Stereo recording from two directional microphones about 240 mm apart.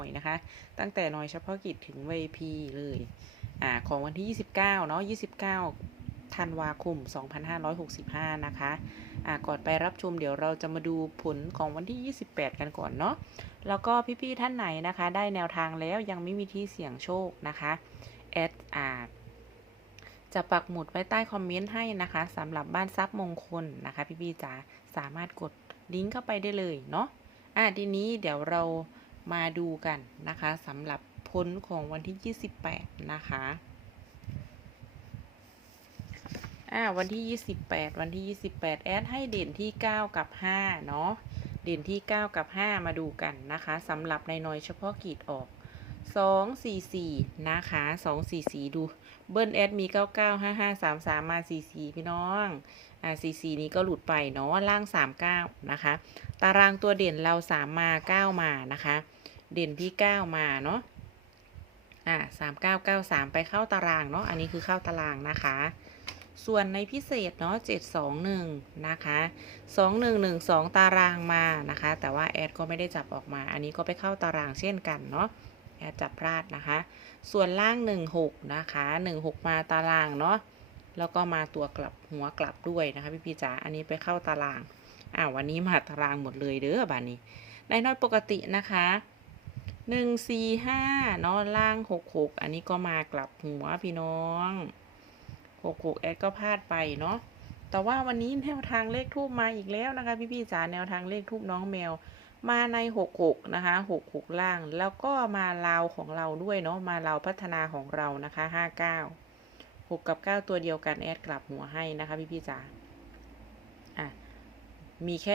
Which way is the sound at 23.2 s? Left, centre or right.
Centre.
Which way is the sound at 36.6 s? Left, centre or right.
Centre.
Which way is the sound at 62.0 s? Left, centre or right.
Right.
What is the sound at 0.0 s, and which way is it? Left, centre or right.
A woman's voice, centre.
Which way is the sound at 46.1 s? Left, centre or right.
Centre.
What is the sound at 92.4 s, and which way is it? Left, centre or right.
A woman's voice, right.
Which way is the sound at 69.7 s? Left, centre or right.
Right.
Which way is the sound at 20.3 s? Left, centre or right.
Centre.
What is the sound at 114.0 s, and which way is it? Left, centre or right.
A woman's voice, centre.